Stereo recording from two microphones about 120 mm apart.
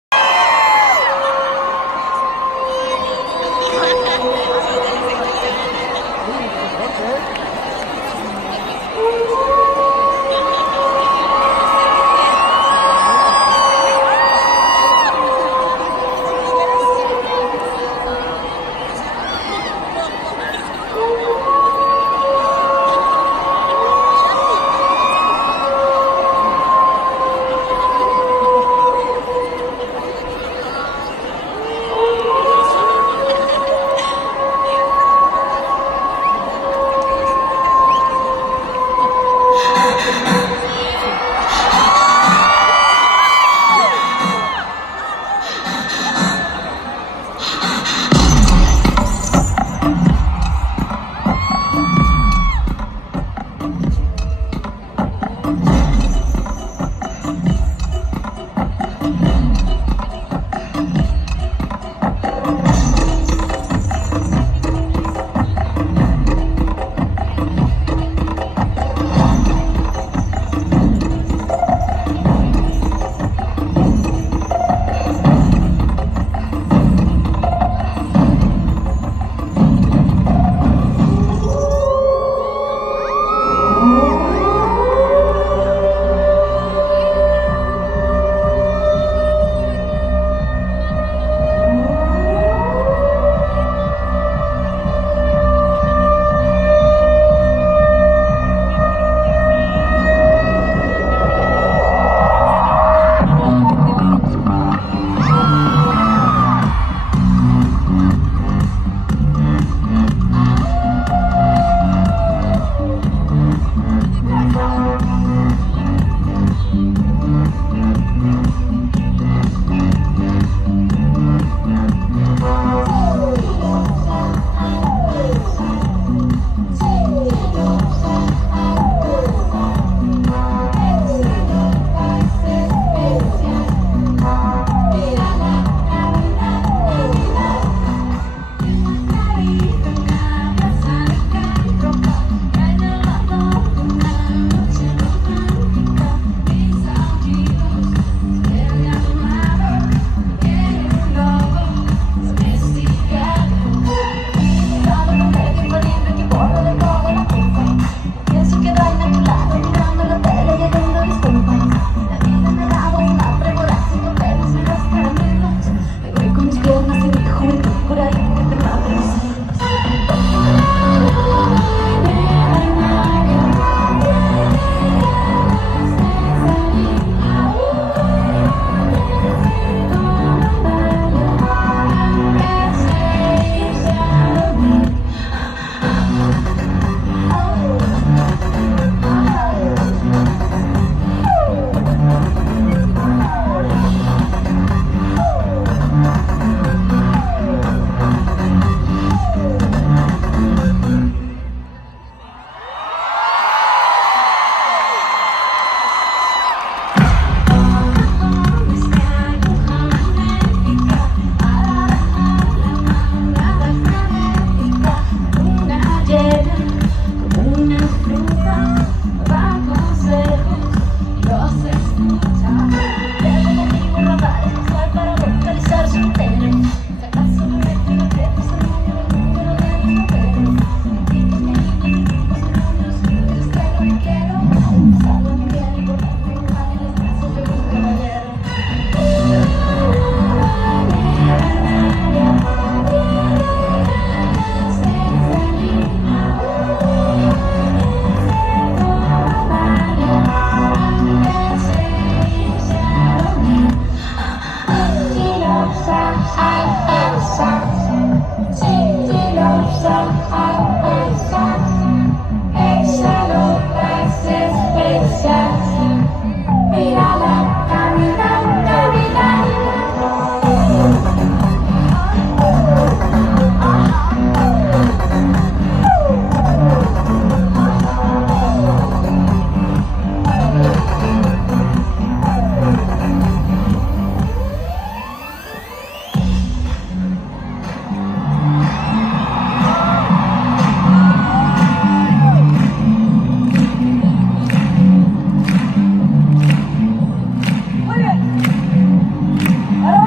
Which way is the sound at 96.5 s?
Centre (ahead or behind).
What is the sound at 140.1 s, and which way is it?
Music, centre (ahead or behind).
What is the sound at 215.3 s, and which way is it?
Music, centre (ahead or behind).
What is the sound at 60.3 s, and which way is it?
Music, centre (ahead or behind).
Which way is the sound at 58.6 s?
Centre (ahead or behind).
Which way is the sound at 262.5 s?
Centre (ahead or behind).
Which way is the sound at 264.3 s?
10° left (ahead or behind).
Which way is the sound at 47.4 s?
Centre (ahead or behind).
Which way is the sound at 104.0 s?
5° right (ahead or behind).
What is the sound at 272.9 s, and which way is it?
Music, centre (ahead or behind).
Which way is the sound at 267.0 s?
15° right (ahead or behind).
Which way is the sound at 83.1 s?
Centre (ahead or behind).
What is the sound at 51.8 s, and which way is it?
Music, 45° left (ahead or behind).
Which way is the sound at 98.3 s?
Centre (ahead or behind).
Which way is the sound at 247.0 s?
Centre (ahead or behind).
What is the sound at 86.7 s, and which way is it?
Music, 35° left (ahead or behind).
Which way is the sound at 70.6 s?
Centre (ahead or behind).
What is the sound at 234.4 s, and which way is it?
Music, centre (ahead or behind).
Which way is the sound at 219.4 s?
Centre (ahead or behind).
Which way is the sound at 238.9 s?
Centre (ahead or behind).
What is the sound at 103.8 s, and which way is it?
Music, 25° right (ahead or behind).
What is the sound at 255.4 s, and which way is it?
Music, 5° right (ahead or behind).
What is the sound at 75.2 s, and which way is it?
Music, centre (ahead or behind).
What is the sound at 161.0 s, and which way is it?
Music, 15° right (ahead or behind).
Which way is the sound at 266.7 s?
Centre (ahead or behind).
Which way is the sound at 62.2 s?
Centre (ahead or behind).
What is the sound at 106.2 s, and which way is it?
Music, 25° right (ahead or behind).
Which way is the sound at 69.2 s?
Centre (ahead or behind).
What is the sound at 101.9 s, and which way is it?
Music, centre (ahead or behind).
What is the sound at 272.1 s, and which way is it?
Music, 25° right (ahead or behind).